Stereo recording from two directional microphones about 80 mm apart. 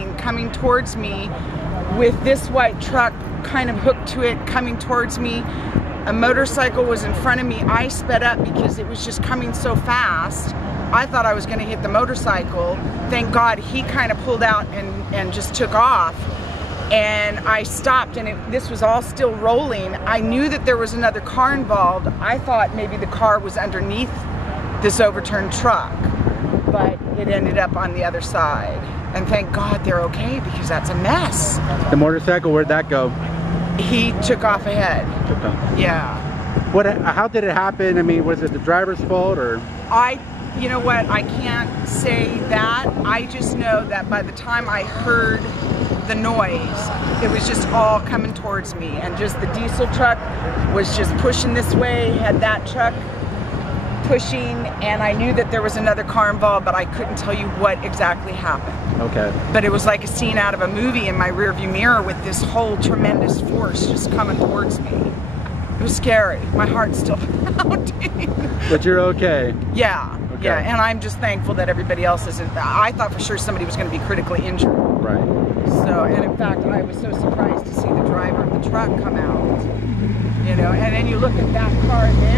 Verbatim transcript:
coming towards me with this white truck kind of hooked to it coming towards me. A motorcycle was in front of me. I sped up because it was just coming so fast. I thought I was going to hit the motorcycle. Thank God he kind of pulled out and, and just took off. And I stopped, and it, this was all still rolling. I knew that there was another car involved. I thought maybe the car was underneath this overturned truck, but it ended up on the other side. And thank God they're okay, because that's a mess. The motorcycle, where'd that go? He took off ahead. Took off. Yeah. What? How did it happen? I mean, was it the driver's fault, or? I, you know what, I can't say that. I just know that by the time I heard the noise, it was just all coming towards me, and just the diesel truck was just pushing this way, had that truck pushing, and I knew that there was another car involved, but I couldn't tell you what exactly happened. Okay. But it was like a scene out of a movie in my rearview mirror with this whole tremendous force just coming towards me. It was scary. My heart's still pounding. But you're okay? Yeah. Okay. Yeah, and I'm just thankful that everybody else isn't. I thought for sure somebody was going to be critically injured. Right. So, and in fact, I was so surprised to see the driver of the truck come out. You know, and then you look at that car there.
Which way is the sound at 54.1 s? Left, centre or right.
Centre.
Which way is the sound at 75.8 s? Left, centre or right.
Centre.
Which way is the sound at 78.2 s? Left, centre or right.
Centre.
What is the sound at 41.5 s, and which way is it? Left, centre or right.
Speech, centre.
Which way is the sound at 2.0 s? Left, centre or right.
Centre.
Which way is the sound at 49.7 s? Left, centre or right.
Centre.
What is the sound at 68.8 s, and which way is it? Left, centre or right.
Speech, centre.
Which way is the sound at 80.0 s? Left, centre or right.
Left.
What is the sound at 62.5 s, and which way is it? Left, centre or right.
Speech, centre.